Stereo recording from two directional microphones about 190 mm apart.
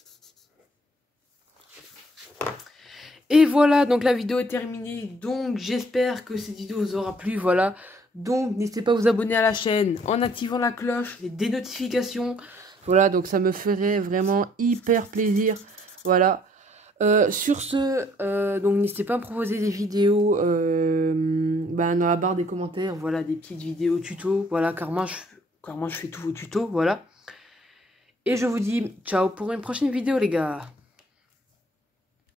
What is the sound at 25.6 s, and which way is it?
Speech, 10° left (ahead or behind).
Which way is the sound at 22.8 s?
20° right (ahead or behind).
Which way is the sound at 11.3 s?
Centre (ahead or behind).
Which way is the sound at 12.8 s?
40° right (ahead or behind).